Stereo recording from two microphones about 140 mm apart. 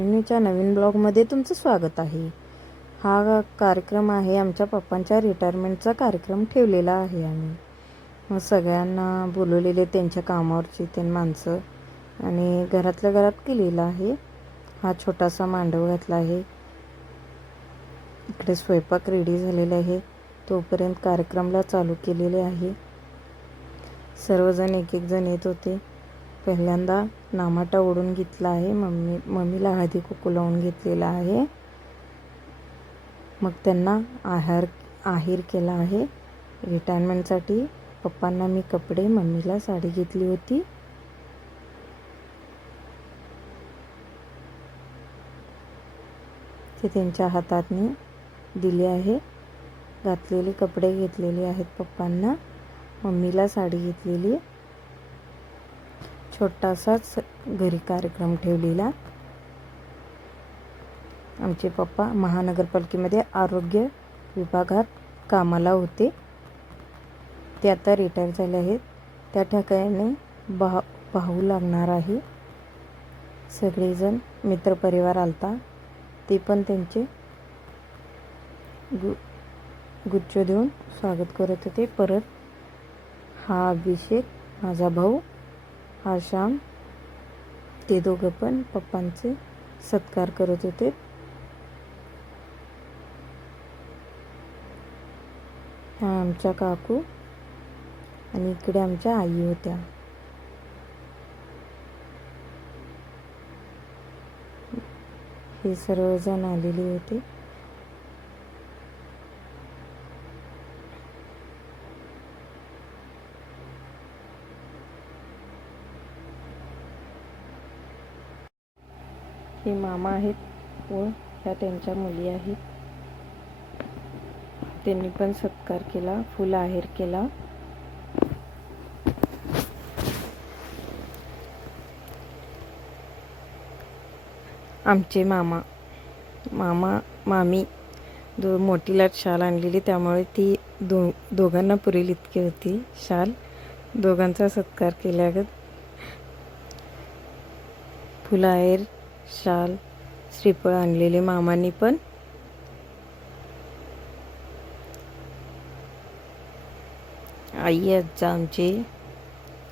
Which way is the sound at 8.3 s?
20° left (ahead or behind).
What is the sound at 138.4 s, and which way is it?
A woman's voice, 5° left (ahead or behind).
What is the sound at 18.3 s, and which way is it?
A woman's voice, 20° left (ahead or behind).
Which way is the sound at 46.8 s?
20° left (ahead or behind).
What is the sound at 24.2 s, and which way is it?
A woman's voice, 20° left (ahead or behind).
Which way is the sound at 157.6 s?
5° left (ahead or behind).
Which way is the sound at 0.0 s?
15° left (ahead or behind).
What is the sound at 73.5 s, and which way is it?
A woman's voice, 15° left (ahead or behind).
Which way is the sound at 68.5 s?
20° left (ahead or behind).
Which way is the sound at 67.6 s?
20° left (ahead or behind).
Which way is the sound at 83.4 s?
20° left (ahead or behind).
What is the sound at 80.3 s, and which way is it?
Speech, 15° left (ahead or behind).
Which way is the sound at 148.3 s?
5° left (ahead or behind).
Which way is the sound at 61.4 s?
20° left (ahead or behind).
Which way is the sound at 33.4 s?
20° left (ahead or behind).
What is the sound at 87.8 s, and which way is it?
A woman's voice, 20° left (ahead or behind).